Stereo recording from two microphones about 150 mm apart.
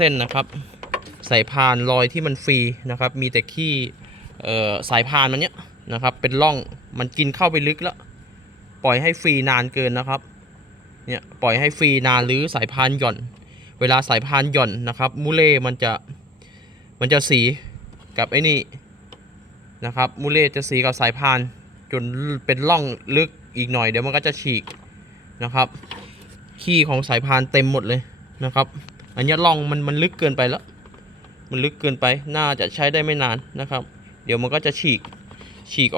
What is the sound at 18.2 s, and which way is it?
Speech, 25° right (ahead or behind).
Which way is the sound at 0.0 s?
45° right (ahead or behind).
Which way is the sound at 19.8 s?
20° right (ahead or behind).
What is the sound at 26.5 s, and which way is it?
Speech, 40° right (ahead or behind).